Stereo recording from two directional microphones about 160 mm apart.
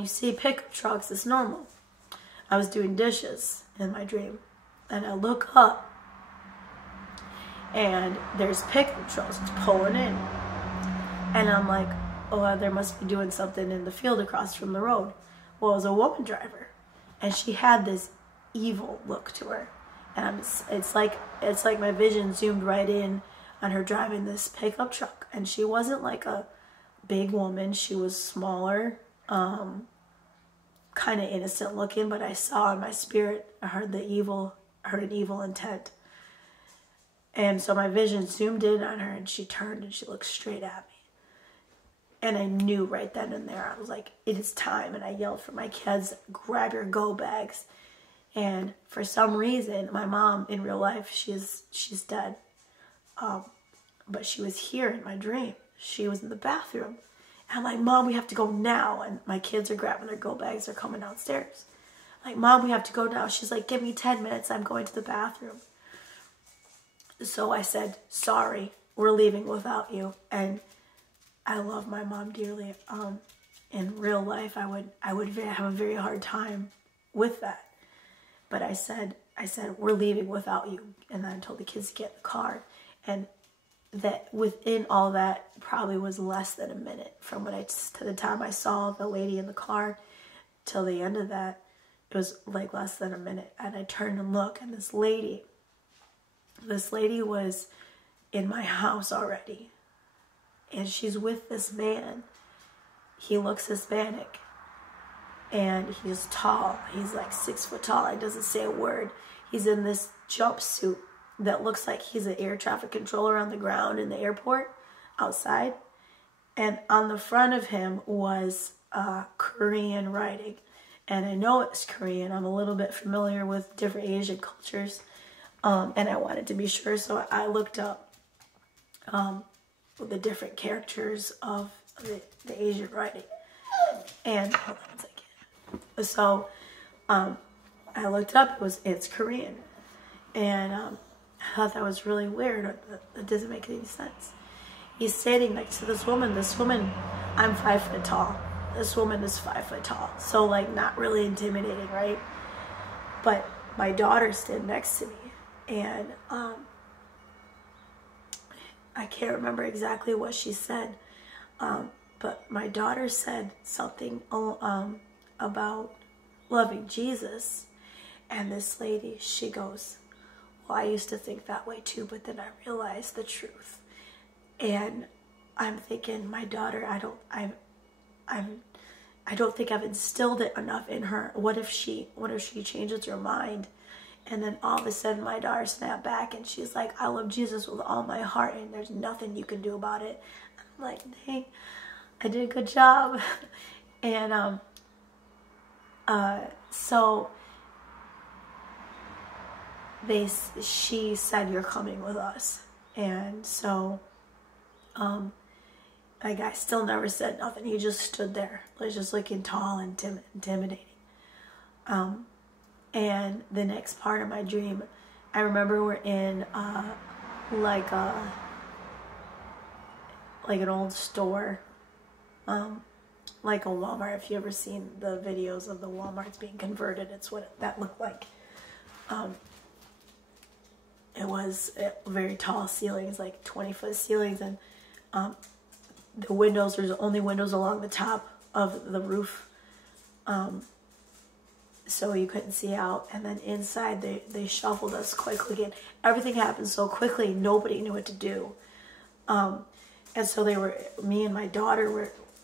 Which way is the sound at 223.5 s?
15° left (ahead or behind).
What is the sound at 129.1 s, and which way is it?
Speech, 15° left (ahead or behind).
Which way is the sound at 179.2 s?
15° left (ahead or behind).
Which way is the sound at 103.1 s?
15° left (ahead or behind).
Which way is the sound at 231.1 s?
15° left (ahead or behind).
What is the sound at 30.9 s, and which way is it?
Speech, 15° left (ahead or behind).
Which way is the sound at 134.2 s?
15° left (ahead or behind).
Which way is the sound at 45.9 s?
10° left (ahead or behind).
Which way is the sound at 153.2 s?
15° left (ahead or behind).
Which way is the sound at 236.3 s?
10° left (ahead or behind).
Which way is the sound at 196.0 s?
15° left (ahead or behind).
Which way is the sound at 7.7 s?
15° left (ahead or behind).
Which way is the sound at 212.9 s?
15° left (ahead or behind).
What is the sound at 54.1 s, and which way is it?
Speech, 15° left (ahead or behind).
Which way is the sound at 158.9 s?
10° left (ahead or behind).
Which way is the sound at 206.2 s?
15° left (ahead or behind).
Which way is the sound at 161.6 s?
10° left (ahead or behind).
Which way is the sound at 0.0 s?
15° left (ahead or behind).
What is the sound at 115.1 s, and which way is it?
Speech, 10° left (ahead or behind).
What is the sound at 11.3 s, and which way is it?
Speech, 15° left (ahead or behind).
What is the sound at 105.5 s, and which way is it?
A woman's voice, 15° left (ahead or behind).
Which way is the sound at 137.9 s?
10° left (ahead or behind).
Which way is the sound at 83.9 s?
15° left (ahead or behind).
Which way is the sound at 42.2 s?
15° left (ahead or behind).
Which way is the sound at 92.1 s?
15° left (ahead or behind).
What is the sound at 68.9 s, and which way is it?
Speech, 15° left (ahead or behind).